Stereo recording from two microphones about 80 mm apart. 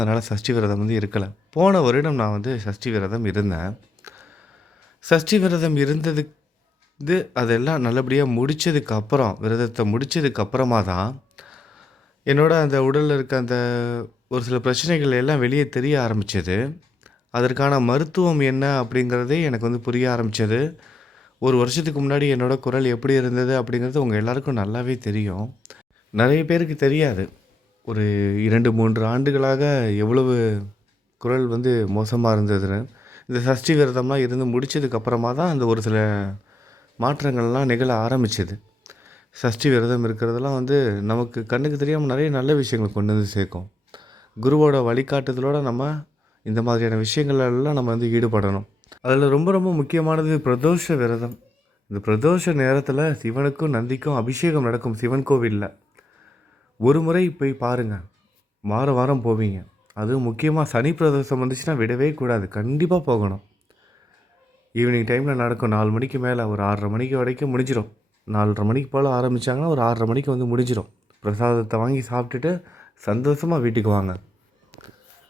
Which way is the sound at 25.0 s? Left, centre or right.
Right.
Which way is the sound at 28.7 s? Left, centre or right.
Right.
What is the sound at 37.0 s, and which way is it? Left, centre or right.
Speech, right.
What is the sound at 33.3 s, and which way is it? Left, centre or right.
Speech, centre.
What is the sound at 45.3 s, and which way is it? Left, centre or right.
A man's voice, right.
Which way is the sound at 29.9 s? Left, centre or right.
Centre.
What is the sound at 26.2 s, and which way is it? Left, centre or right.
Speech, centre.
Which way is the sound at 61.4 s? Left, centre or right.
Right.